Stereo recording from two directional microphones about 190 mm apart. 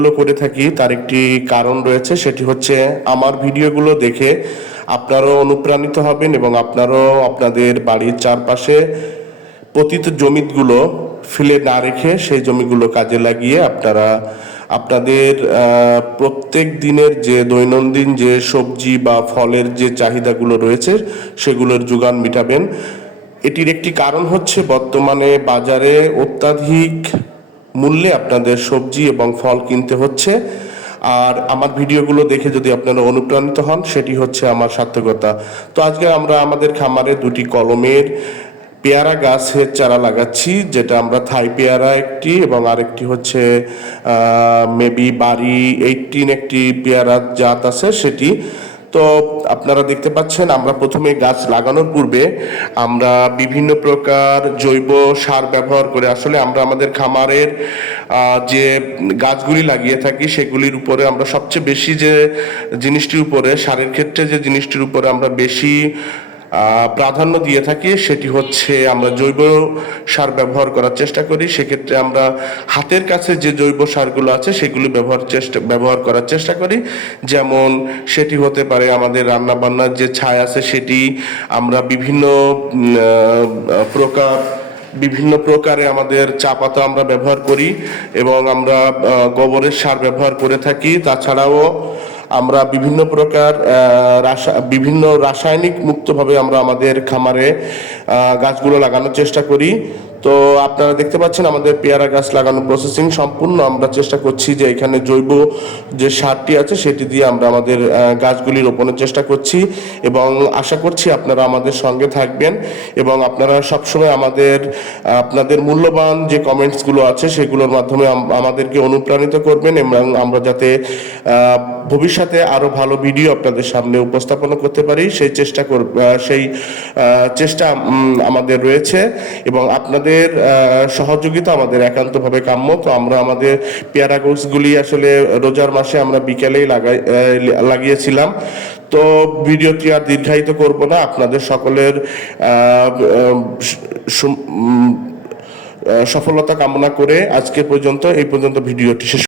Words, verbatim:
করে থাকি তার একটি কারণ রয়েছে, সেটি হচ্ছে আমার ভিডিওগুলো দেখে আপনারাও অনুপ্রাণিত হবেন এবং আপনারাও আপনাদের বাড়ির চারপাশে পতিত জমিগুলো ফেলে না রেখে সেই জমিগুলো কাজে লাগিয়ে আপনারা আপনাদের প্রত্যেক দিনের যে দৈনন্দিন যে সবজি বা ফলের যে চাহিদাগুলো রয়েছে সেগুলোর যোগান মেটাবেন। এটির একটি কারণ হচ্ছে বর্তমানে বাজারে অত্যাধিক মূল্যে আপনাদের সবজি এবং ফল কিনতে হচ্ছে, আর আমার ভিডিওগুলো দেখে যদি আপনারা অনুপ্রাণিত হন সেটি হচ্ছে আমার সার্থকতা। তো আজকে আমরা আমাদের খামারে দুটি কলমের পেয়ারা গাছের চারা লাগাচ্ছি, যেটা আমরা থাই পেয়ারা একটি এবং আরেকটি হচ্ছে মেবি বাড়ি এইটিন একটি পেয়ারা জাত আছে সেটি। তো আপনারা দেখতে পাচ্ছেন আমরা প্রথমে গাছ লাগানোর পূর্বে আমরা বিভিন্ন প্রকার জৈব সার ব্যবহার করে আসলে আমরা আমাদের খামারের যে গাছগুলি লাগিয়ে থাকি সেগুলির উপরে আমরা সবচেয়ে বেশি যে জিনিসটির উপরে সারের ক্ষেত্রে যে জিনিসটির উপরে আমরা বেশি প্রাধান্য দিয়ে থাকি সেটি হচ্ছে আমরা জৈব সার ব্যবহার করার চেষ্টা করি। সেক্ষেত্রে আমরা হাতের কাছে যে জৈব সারগুলো আছে সেগুলো ব্যবহার চেষ্টা ব্যবহার করার চেষ্টা করি, যেমন সেটি হতে পারে আমাদের রান্না বান্নার যে ছাই আছে সেটি আমরা বিভিন্ন প্রকার বিভিন্ন প্রকারে আমাদের চা পাতা আমরা ব্যবহার করি এবং আমরা গোবরের সার ব্যবহার করে থাকি। তাছাড়াও আমরা বিভিন্ন প্রকার বিভিন্ন রাসায়নিক মুক্তভাবে আমরা আমাদের খামারে গাছগুলো লাগানোর চেষ্টা করি। তো আপনারা দেখতে পাচ্ছেন আমাদের পেয়ারা গাছ লাগানোর প্রসেসিং সম্পূর্ণ আমরা চেষ্টা করছি যে এখানে জৈব যে সারটি আছে সেটি দিয়ে আমরা আমাদের গাছগুলি রোপণের চেষ্টা করছি এবং আশা করছি আপনারা আমাদের সঙ্গে থাকবেন এবং আপনারা সবসময় আমাদের আপনাদের মূল্যবান যে কমেন্টসগুলো আছে সেগুলোর মাধ্যমে আমাদেরকে অনুপ্রাণিত করবেন এবং আমরা যাতে ভবিষ্যতে আরও ভালো ভিডিও আপনাদের সামনে উপস্থাপন করতে পারি সেই চেষ্টা কর সেই চেষ্টা আমাদের রয়েছে এবং আপনাদের সহযোগিতা আমাদের একান্তভাবে কাম্য। তো আমরা আমাদের পেয়ারা গাছগুলি আসলে রোজার মাসে আমরা বিকেলেই লাগাই লাগিয়েছিলাম। তো ভিডিওটি আর দীর্ঘায়িত করব না, আপনাদের সকলের সফলতা কামনা করে আজকে পর্যন্ত এই পর্যন্ত ভিডিওটি শেষ।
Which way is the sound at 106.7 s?
30° right (ahead or behind).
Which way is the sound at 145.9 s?
45° right (ahead or behind).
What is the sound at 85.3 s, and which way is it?
A man's voice, 35° right (ahead or behind).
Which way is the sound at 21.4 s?
35° right (ahead or behind).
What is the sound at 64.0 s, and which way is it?
A man's voice, 25° right (ahead or behind).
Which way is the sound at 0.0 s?
40° right (ahead or behind).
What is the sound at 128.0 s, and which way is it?
A man's voice, 40° right (ahead or behind).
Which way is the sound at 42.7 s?
35° right (ahead or behind).